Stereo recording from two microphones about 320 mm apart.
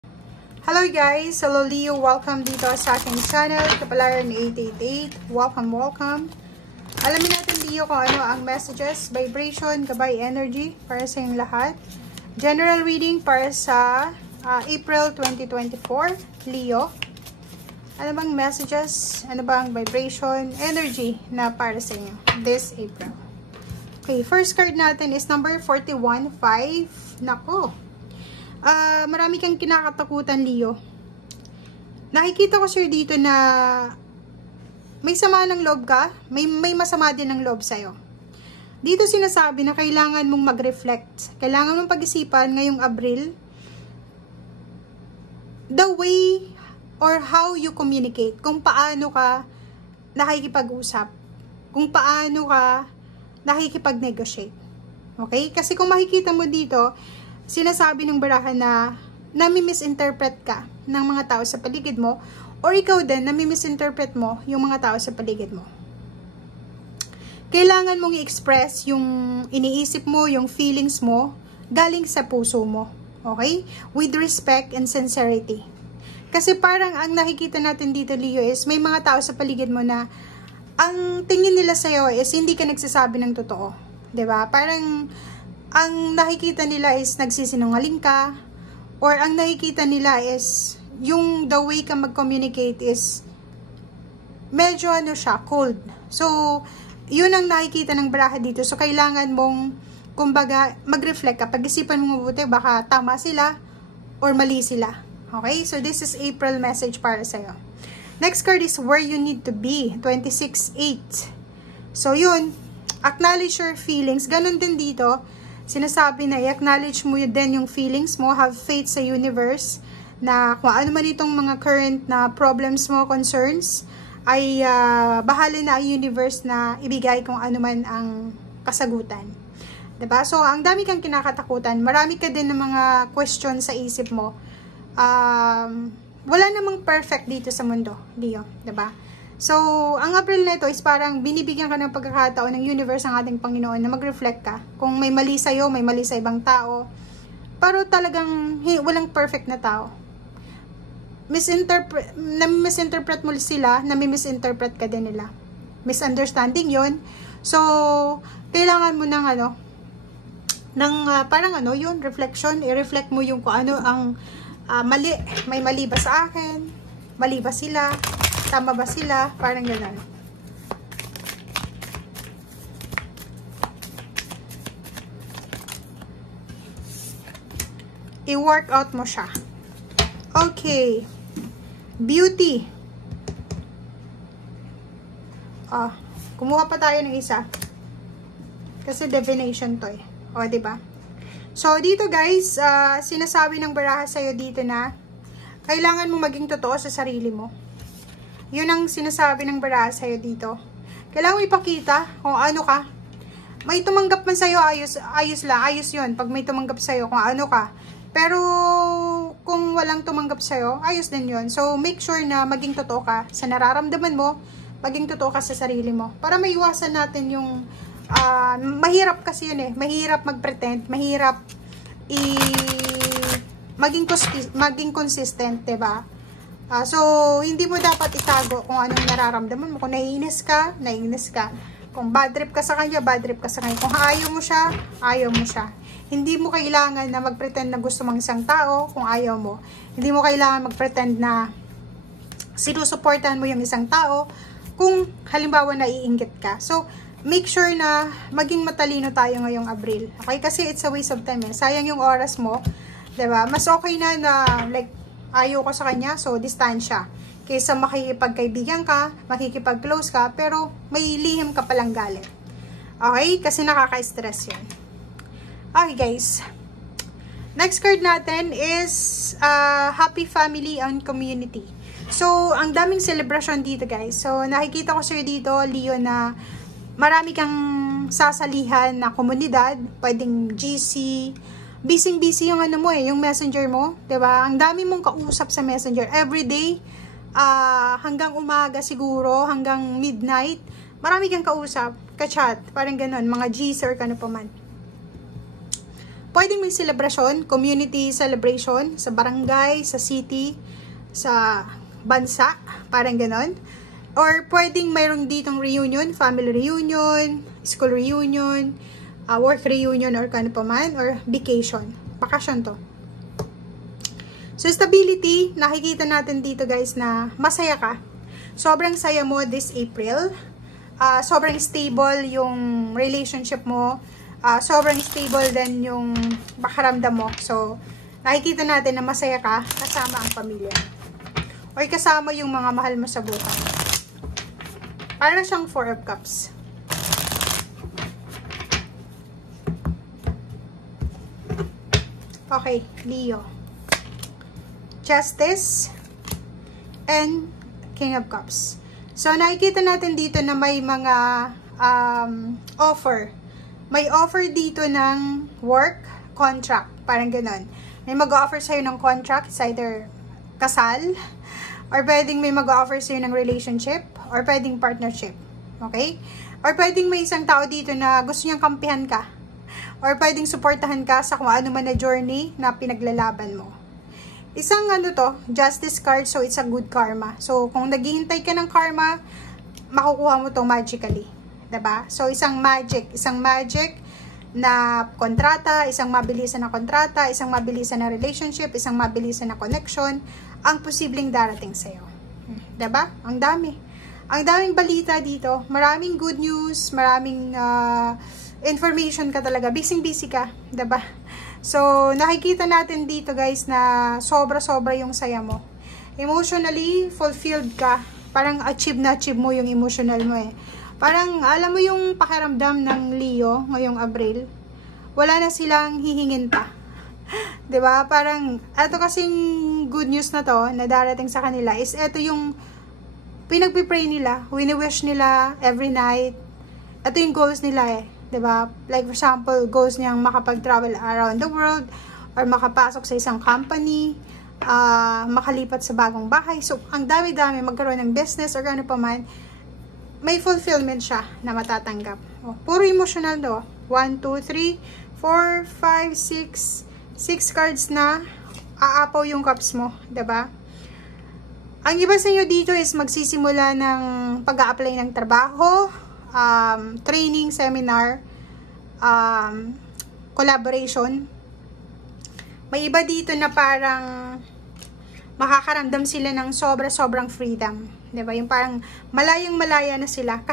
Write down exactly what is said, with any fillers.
Hello guys! Hello Leo! Welcome dito sa aking channel, Kapalaran eight eight eight. Welcome, welcome! Alamin natin Leo kung ano ang messages, vibration, gabay energy para sa inyong lahat. General reading para sa uh, April twenty twenty-four, Leo. Ano bang messages, ano bang vibration, energy na para sa inyo this April? Okay, first card natin is number forty-one, five. Nako! Uh, marami kang kinakatakutan, Leo. Nakikita ko sir dito na may sama ng loob ka, may, may masama din ng loob sa'yo. Dito sinasabi na kailangan mong mag-reflect. Kailangan mong pag-isipan ngayong Abril the way or how you communicate. Kung paano ka nakikipag-usap. Kung paano ka nakikipag-negotiate. Okay? Kasi kung makikita mo dito, sinasabi ng barahan na nami-misinterpret ka ng mga tao sa paligid mo or ikaw din nami-misinterpret mo yung mga tao sa paligid mo. Kailangan mong i-express yung iniisip mo, yung feelings mo galing sa puso mo. Okay? With respect and sincerity. Kasi parang ang nakikita natin dito, Leo, is may mga tao sa paligid mo na ang tingin nila sa'yo is hindi ka nagsasabi ng totoo. Diba? Parang ang nakikita nila is nagsisinungaling ka, or ang nakikita nila is yung the way ka mag-communicate is medyo ano siya, cold. So, yun ang nakikita ng baraha dito. So, kailangan mong, kumbaga, mag-reflect ka. Pag-isipan mo mabuti, baka tama sila or mali sila. Okay? So, this is April message para sa'yo. Next card is where you need to be, twenty-six, eight. So, yun, acknowledge your feelings. Ganun din dito. Sinasabi na i-acknowledge mo din yung feelings mo, have faith sa universe, na kung ano man itong mga current na problems mo, concerns, ay uh, bahala na ang universe na ibigay kung ano man ang kasagutan. Diba? So, ang dami kang kinakatakutan, marami ka din ng mga questions sa isip mo. Um, wala namang perfect dito sa mundo, Leo. Diba? So, ang April na ito is parang binibigyan ka ng pagkakataon ng universe ang ating Panginoon na mag-reflect ka. Kung may mali sa'yo, may mali sa ibang tao. Pero talagang hey, walang perfect na tao. Misinterpret, na-misinterpret mo sila, na-misinterpret ka din nila. Misunderstanding yon. So, kailangan mo ng ano, ng uh, parang ano yun, reflection. I-reflect mo yung kung ano ang uh, mali. May mali ba sa akin? Mali ba sila? Tama ba sila? Parang gano'n. I-work out mo siya. Okay. Beauty. Ah, kumuha pa tayo ng isa. Kasi divination to eh. O, diba? So, dito guys, uh, sinasabi ng baraha sa'yo dito na kailangan mo maging totoo sa sarili mo. Yun ang sinasabi ng baraha sa'yo dito. Kailangan mo ipakita kung ano ka. May tumanggap man sa'yo, ayos, ayos lang, ayos yun. Pag may tumanggap sa'yo, kung ano ka. Pero, kung walang tumanggap sa'yo, ayos din yun. So, make sure na maging totoo ka sa nararamdaman mo, maging totoo ka sa sarili mo. Para maiwasan natin yung, uh, mahirap kasi yun eh. Mahirap mag-pretend, mahirap i maging, maging consistent, diba? Uh, so, hindi mo dapat itago kung anong nararamdaman mo. Kung naiinis ka, naiinis ka. Kung bad trip ka sa kanya, bad trip ka sa kanya. Kung ayaw mo siya, ayaw mo siya. Hindi mo kailangan na mag-pretend na gusto mong isang tao kung ayaw mo. Hindi mo kailangan mag-pretend na sinusuportahan mo yung isang tao kung halimbawa naiinggit ka. So, make sure na maging matalino tayo ngayong Abril. Okay? Kasi it's a waste of time. Eh. Sayang yung oras mo. Diba? Mas okay na na like, ayaw ko sa kanya, so distansya. Kaysa makikipagkaibigan ka, makikipag-close ka, pero may lihim ka palang galit. Okay? Kasi nakaka-stress yun. Okay guys. Next card natin is uh, Happy Family and Community. So, ang daming celebration dito guys. So, nakikita ko sa'yo dito, Leo, na marami kang sasalihan na komunidad. Pwedeng G C. Busy-busy yung ano mo eh, yung messenger mo. Diba? Ang dami mong kausap sa messenger. Everyday, uh, hanggang umaga siguro, hanggang midnight. Marami kang kausap, ka-chat. Parang ganun, mga G C or kano pa man. Pwedeng may celebration, community celebration, sa barangay, sa city, sa bansa, parang ganon. Or pwedeng mayroong ditong reunion, family reunion, school reunion, uh, work reunion, or kano pa man, or vacation. Bakasyon to. So, stability, nakikita natin dito guys na masaya ka. Sobrang saya mo this April. Uh, sobrang stable yung relationship mo. Uh, sobrang stable din yung pakaramdam mo. So, nakikita natin na masaya ka kasama ang pamilya. Or kasama yung mga mahal mo sa buhay. Para siyang four of cups. Okay, Leo. Justice and King of Cups. So, nakikita natin dito na may mga um, offer. May offer dito ng work, contract. Parang ganun. May mag-offer sa'yo ng contract. It's either kasal, or pwedeng may mag-offer sa'yo ng relationship, or pwedeng partnership. Okay? Or pwedeng may isang tao dito na gusto niyang kampihan ka. Or pwedeng suportahan ka sa kung ano man na journey na pinaglalaban mo. Isang ano to, justice card, so it's a good karma. So, kung naghihintay ka ng karma, makukuha mo to magically. Diba? So, isang magic. Isang magic na kontrata, isang mabilisan na kontrata, isang mabilisan na relationship, isang mabilisan na connection, ang posibleng darating sa'yo. Diba? Ang dami. Ang daming balita dito. Maraming good news, maraming uh, information ka talaga. Busy-busy ka. Diba? So, nakikita natin dito guys na sobra-sobra yung saya mo. Emotionally, fulfilled ka. Parang achieve na achieve mo yung emotional mo eh. Parang, alam mo yung pakiramdam ng Leo ngayong Abril, wala na silang hihingin pa. Diba? Parang, eto kasing good news na to, na darating sa kanila, is eto yung pinagpipray nila, wini-wish nila every night. Eto yung goals nila eh. Diba? Like for example, goals niyang makapag-travel around the world, or makapasok sa isang company, uh, makalipat sa bagong bahay. So, ang dami-dami magkaroon ng business or ano pa man, may fulfillment siya na matatanggap. Oh, puro emotional do. one, two, three, four, five, six, six cards na aapaw yung cups mo. Diba? Ang iba sa inyo dito is magsisimula ng pag-a-apply ng trabaho, um, training, seminar, um, collaboration. May iba dito na parang makakaramdam sila ng sobra-sobrang freedom. Diba? Yung parang malayang-malaya na sila.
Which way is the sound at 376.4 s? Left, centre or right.
Centre.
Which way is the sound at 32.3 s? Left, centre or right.
Centre.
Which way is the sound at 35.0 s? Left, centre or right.
Centre.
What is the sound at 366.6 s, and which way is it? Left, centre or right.
A woman's voice, centre.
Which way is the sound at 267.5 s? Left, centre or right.
Centre.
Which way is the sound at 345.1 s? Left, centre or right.
Centre.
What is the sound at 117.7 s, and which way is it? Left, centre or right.
A woman's voice, centre.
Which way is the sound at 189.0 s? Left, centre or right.
Centre.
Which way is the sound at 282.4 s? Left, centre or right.
Centre.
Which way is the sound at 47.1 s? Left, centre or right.
Centre.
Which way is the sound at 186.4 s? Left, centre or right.
Centre.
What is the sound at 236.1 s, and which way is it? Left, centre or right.
A woman's voice, centre.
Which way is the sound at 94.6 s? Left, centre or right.
Centre.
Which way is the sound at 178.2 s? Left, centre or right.
Centre.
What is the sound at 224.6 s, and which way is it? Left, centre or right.
A woman's voice, centre.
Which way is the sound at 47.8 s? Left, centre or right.
Centre.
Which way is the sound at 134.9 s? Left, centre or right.
Centre.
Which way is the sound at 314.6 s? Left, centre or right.
Centre.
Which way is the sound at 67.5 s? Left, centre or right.
Centre.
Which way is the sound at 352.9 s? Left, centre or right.
Centre.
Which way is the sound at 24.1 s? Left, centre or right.
Centre.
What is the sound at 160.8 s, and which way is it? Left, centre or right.
A woman's voice, centre.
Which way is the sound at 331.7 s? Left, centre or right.
Centre.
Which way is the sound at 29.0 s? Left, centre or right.
Centre.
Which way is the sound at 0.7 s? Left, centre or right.
Centre.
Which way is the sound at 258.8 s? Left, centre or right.
Centre.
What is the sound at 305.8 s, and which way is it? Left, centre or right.
A woman's voice, centre.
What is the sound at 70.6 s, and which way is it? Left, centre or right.
A woman's voice, centre.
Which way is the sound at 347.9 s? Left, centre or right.
Centre.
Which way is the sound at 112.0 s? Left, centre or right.
Centre.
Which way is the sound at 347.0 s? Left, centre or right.
Centre.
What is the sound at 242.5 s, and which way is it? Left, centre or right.
A woman's voice, centre.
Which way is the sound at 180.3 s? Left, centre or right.
Centre.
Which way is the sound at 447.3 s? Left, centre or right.
Centre.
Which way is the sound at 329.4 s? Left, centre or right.
Centre.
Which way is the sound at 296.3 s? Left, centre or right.
Centre.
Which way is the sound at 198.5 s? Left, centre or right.
Centre.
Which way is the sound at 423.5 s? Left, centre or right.
Centre.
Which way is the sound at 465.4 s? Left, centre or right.
Centre.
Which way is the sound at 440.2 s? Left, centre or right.
Centre.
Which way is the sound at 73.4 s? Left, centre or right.
Centre.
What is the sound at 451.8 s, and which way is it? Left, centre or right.
A woman's voice, centre.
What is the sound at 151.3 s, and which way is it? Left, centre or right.
A woman's voice, centre.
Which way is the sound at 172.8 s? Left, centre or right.
Centre.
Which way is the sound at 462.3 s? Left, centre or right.
Centre.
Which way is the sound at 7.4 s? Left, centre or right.
Centre.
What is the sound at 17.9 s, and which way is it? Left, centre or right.
A woman's voice, centre.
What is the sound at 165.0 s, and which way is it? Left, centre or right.
A child's voice, centre.